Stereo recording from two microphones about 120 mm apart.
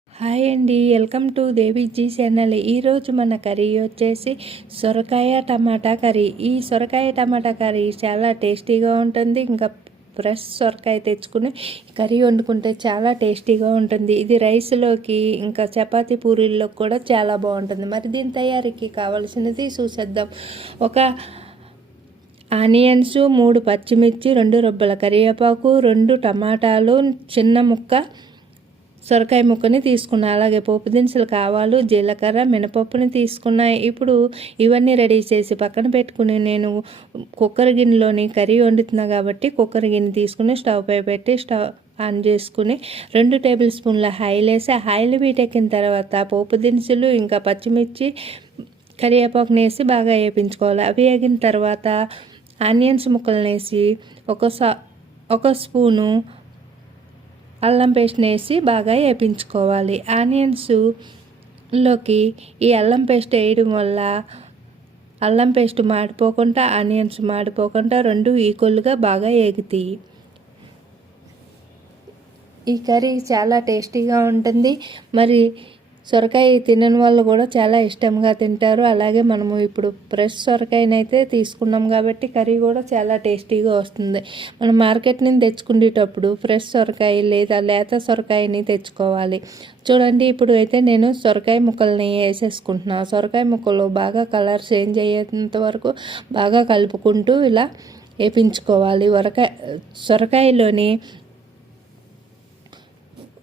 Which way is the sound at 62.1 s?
60° right (ahead or behind).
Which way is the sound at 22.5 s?
55° right (ahead or behind).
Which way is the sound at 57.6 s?
55° right (ahead or behind).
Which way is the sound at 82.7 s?
75° right (ahead or behind).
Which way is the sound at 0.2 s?
60° right (ahead or behind).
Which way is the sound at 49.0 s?
55° right (ahead or behind).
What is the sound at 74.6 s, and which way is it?
Speech, 35° right (ahead or behind).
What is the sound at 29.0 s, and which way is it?
Speech, 60° right (ahead or behind).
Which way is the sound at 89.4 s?
35° right (ahead or behind).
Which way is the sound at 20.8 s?
60° right (ahead or behind).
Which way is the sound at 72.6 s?
30° right (ahead or behind).